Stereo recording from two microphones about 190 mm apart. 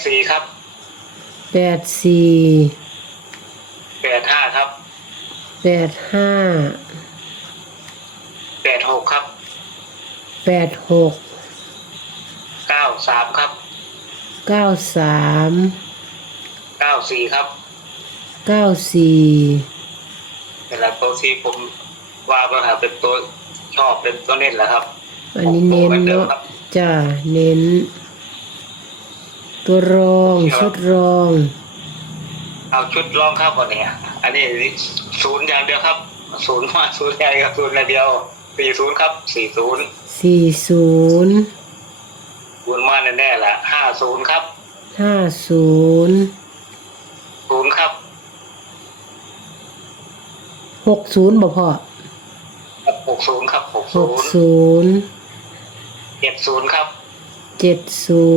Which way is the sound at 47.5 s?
50° right (ahead or behind).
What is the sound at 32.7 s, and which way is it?
A man's voice, 55° right (ahead or behind).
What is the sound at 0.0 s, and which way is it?
Speech, 50° right (ahead or behind).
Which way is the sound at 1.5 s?
50° right (ahead or behind).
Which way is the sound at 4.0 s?
50° right (ahead or behind).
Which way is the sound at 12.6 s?
50° right (ahead or behind).